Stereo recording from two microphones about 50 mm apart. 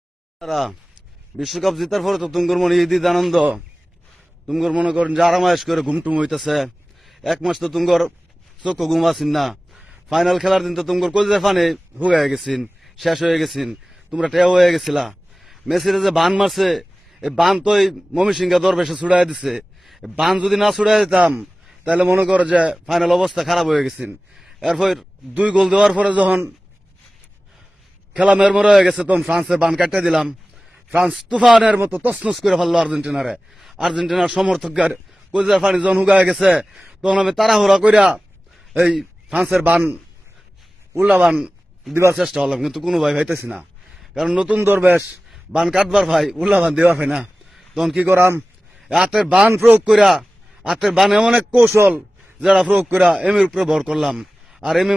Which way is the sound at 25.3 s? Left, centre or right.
Right.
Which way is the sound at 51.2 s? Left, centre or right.
Centre.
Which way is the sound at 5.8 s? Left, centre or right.
Right.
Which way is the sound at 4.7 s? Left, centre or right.
Right.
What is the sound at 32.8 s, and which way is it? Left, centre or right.
A man's voice, right.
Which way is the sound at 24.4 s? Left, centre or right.
Centre.